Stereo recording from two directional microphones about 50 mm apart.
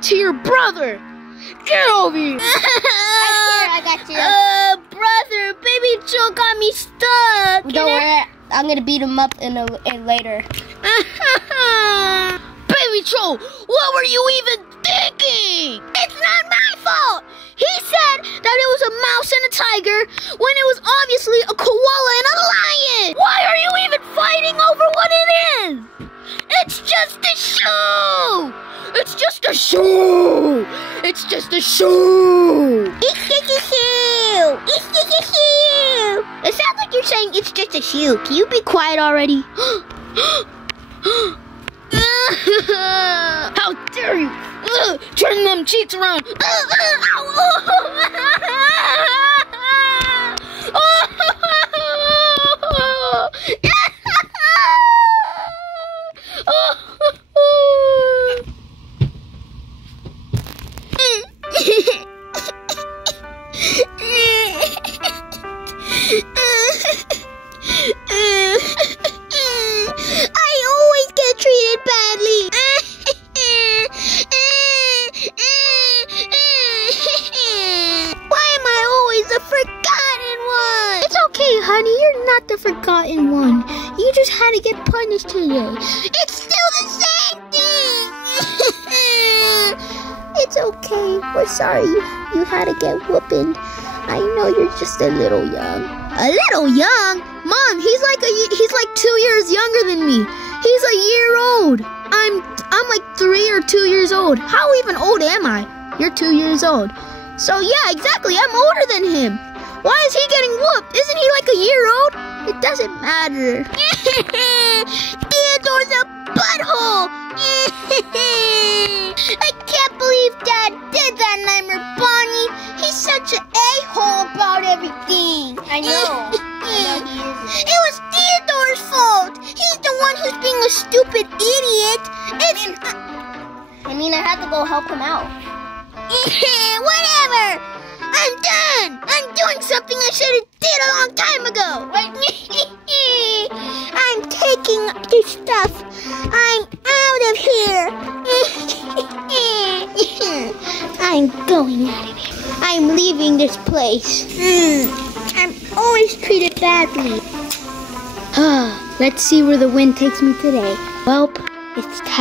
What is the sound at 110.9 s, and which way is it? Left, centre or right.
A child's voice, left.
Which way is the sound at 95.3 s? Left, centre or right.
Centre.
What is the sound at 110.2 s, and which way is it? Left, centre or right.
Speech, left.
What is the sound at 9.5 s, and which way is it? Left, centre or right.
A woman's voice, right.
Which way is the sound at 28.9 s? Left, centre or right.
Left.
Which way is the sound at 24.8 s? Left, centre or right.
Centre.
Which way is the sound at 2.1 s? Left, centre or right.
Centre.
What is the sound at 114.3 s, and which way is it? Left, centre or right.
A child's voice, left.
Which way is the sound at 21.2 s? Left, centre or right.
Left.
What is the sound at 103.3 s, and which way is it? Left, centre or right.
A child's voice, left.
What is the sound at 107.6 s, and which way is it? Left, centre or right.
Speech, left.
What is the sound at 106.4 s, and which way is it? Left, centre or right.
Speech, left.